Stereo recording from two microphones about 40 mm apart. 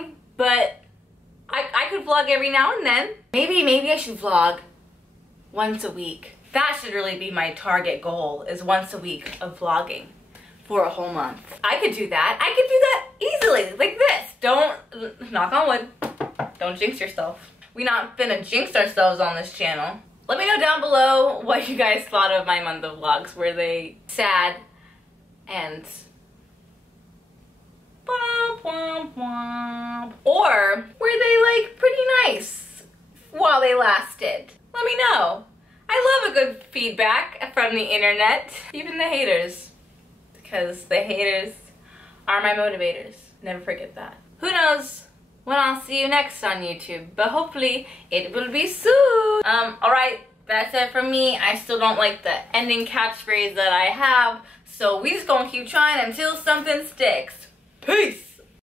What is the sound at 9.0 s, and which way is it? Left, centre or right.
A woman's voice, centre.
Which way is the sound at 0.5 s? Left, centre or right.
Right.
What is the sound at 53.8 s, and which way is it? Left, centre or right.
A woman's voice, right.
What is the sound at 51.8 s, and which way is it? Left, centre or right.
A woman's voice, centre.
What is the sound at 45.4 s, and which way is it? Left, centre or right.
A woman's voice, right.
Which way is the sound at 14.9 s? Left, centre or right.
Centre.